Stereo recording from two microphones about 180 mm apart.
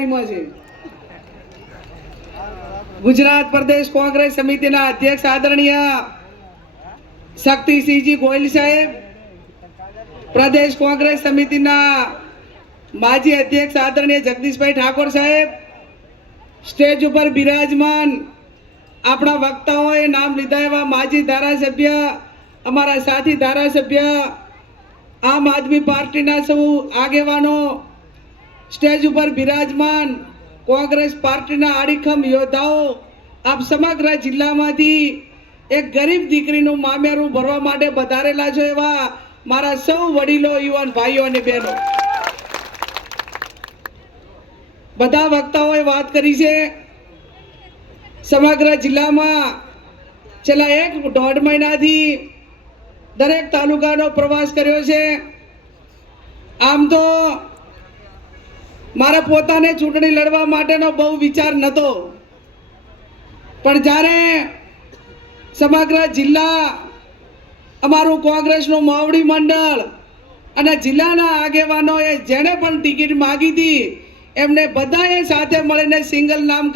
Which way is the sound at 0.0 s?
65° right (ahead or behind).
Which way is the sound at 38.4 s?
65° right (ahead or behind).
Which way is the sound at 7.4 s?
60° right (ahead or behind).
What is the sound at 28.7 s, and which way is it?
Speech, 60° right (ahead or behind).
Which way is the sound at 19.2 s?
65° right (ahead or behind).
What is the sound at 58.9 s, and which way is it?
A man's voice, 60° right (ahead or behind).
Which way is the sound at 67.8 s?
60° right (ahead or behind).